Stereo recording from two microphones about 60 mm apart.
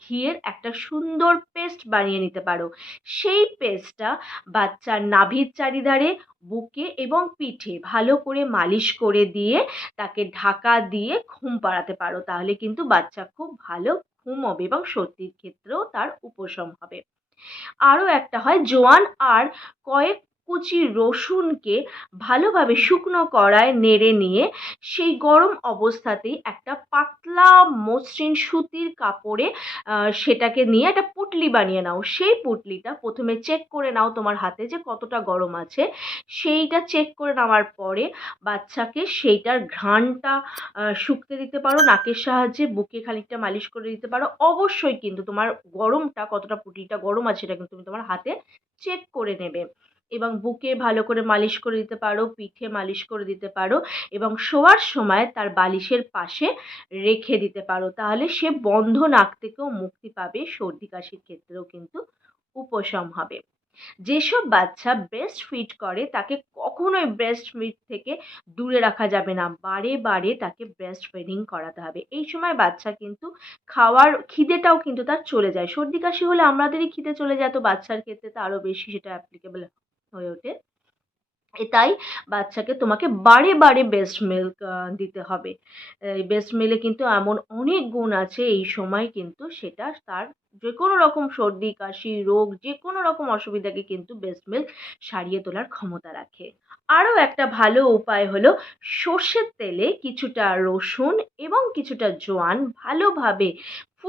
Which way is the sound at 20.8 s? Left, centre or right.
Centre.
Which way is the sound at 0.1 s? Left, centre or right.
Centre.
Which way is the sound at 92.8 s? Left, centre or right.
Right.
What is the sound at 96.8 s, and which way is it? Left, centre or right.
Speech, centre.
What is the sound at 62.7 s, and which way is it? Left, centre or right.
A woman's voice, centre.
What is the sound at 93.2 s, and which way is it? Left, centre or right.
A woman's voice, centre.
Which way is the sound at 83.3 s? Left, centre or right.
Centre.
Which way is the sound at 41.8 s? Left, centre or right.
Centre.